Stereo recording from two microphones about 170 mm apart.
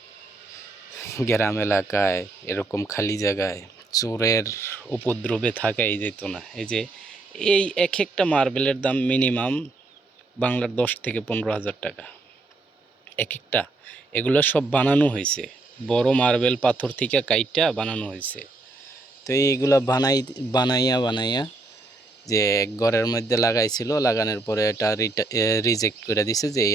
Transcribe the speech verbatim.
গ্রাম এলাকায় এরকম খালি জায়গায় চোরের উপদ্রবে থাকাই যেত না। এই যে এই এক একটা মার্বেলের দাম মিনিমাম বাংলার দশ থেকে পনেরো হাজার টাকা এক একটা। এগুলো সব বানানো হয়েছে, বড় মার্বেল পাথর থেকে কাইটা বানানো হয়েছে। তো এইগুলা বানাই বানাইয়া বানাইয়া যে ঘরের মধ্যে লাগাইছিল, লাগানোর পরে এটা রিজেক্ট করে দিছে যে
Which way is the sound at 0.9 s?
15° left (ahead or behind).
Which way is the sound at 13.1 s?
10° left (ahead or behind).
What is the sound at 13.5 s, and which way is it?
Speech, 10° left (ahead or behind).